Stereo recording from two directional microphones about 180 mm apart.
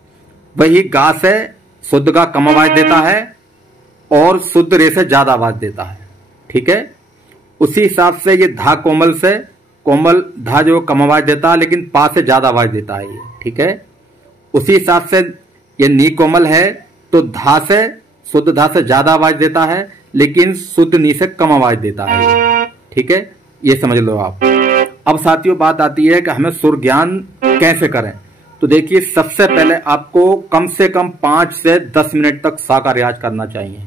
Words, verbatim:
वही गा से शुद्ध गा कम आवाज देता है और शुद्ध रे से ज्यादा आवाज देता है। ठीक है, उसी हिसाब से ये धा कोमल से कोमल धा जो कम आवाज देता है लेकिन पा से ज्यादा आवाज देता है ये। ठीक है, उसी हिसाब से ये नी कोमल है तो धा से शुद्ध धा से ज्यादा आवाज देता है लेकिन शुद्ध नी से कम आवाज देता है ये। ठीक है, ये समझ लो आप। अब साथियों बात आती है कि हमें सुर ज्ञान कैसे करें। तो देखिए, सबसे पहले आपको कम से कम पांच से दस मिनट तक सा का रियाज करना चाहिए।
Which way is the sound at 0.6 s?
10° right (ahead or behind).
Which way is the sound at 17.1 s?
15° right (ahead or behind).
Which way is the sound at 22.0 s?
50° right (ahead or behind).